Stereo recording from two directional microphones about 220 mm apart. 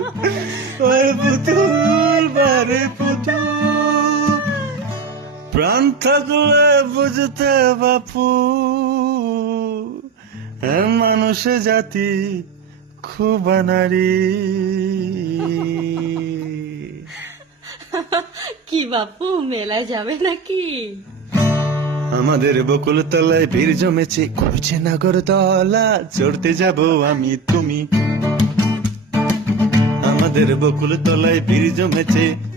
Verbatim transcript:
ওরে পুতুল বারে পুতুল প্রাণ থাকলে বুঝতে বাপু মানুষে জাতি খুব নারী। কি বাপু মেলা যাবে নাকি? আমাদের বকুল তলায় ভিড় জমেছে করছে নাগরদোলা চড়তে যাব আমি তুমি। আমাদের বকুল তলায় ভিড় জমেছে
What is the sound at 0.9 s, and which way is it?
Music, 40° right (ahead or behind).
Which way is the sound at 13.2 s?
45° right (ahead or behind).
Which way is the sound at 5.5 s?
45° right (ahead or behind).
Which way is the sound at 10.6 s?
40° right (ahead or behind).